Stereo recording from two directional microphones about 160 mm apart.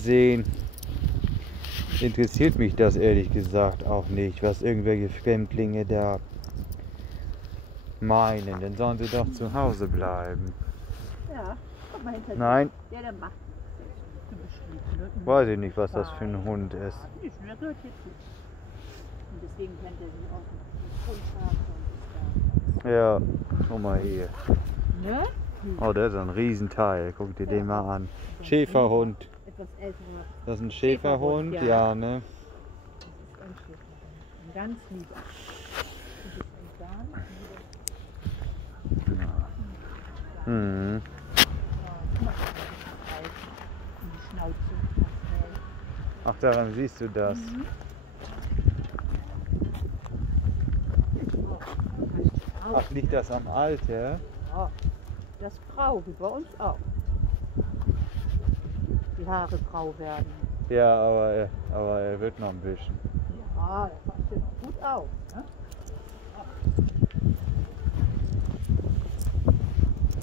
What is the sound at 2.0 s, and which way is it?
Speech, 40° right (ahead or behind).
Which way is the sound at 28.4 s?
45° right (ahead or behind).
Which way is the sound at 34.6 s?
50° right (ahead or behind).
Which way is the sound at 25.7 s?
15° right (ahead or behind).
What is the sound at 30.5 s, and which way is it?
Speech, 35° right (ahead or behind).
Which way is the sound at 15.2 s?
Centre (ahead or behind).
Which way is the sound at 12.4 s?
10° left (ahead or behind).